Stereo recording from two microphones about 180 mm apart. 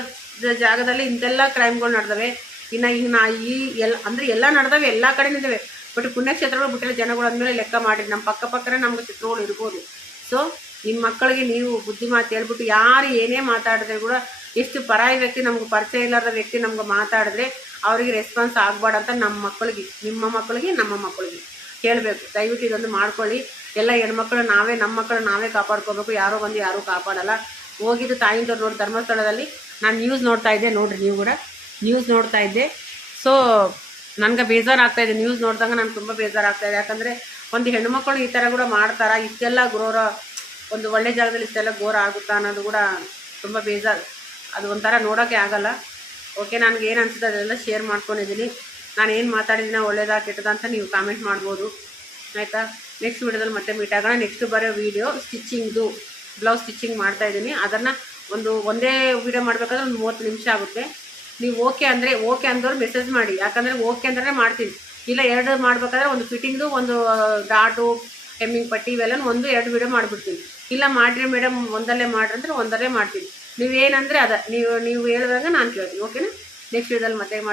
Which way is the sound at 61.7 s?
5° right (ahead or behind).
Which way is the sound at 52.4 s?
5° right (ahead or behind).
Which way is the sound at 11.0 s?
5° right (ahead or behind).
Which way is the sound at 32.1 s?
50° right (ahead or behind).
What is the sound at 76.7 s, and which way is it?
Speech, centre (ahead or behind).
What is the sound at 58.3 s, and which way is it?
Speech, centre (ahead or behind).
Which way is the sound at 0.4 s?
5° right (ahead or behind).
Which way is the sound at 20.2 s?
10° right (ahead or behind).